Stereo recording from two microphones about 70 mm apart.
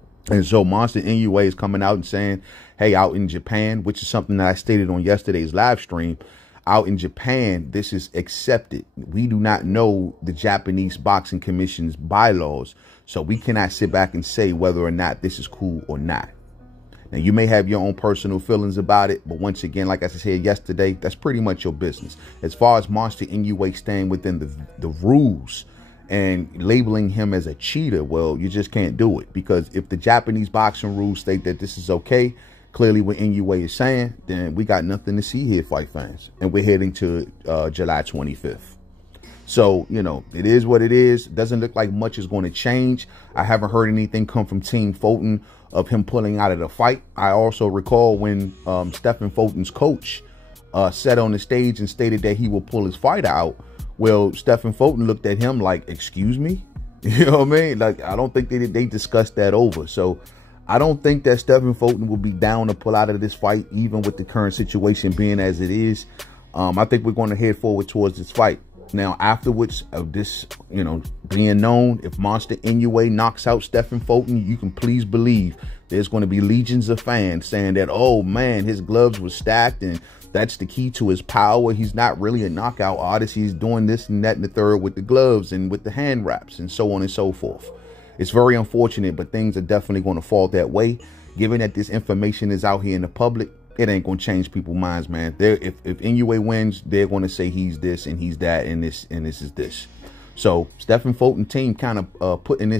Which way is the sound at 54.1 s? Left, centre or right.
Left.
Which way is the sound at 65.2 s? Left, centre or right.
Left.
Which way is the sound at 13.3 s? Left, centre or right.
Left.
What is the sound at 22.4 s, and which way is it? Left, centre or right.
Speech, left.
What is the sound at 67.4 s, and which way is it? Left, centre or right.
Speech, left.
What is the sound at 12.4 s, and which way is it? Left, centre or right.
Speech, left.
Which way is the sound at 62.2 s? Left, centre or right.
Left.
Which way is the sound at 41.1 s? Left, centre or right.
Left.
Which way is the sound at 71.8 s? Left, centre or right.
Left.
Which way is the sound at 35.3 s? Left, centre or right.
Left.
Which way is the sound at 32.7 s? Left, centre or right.
Left.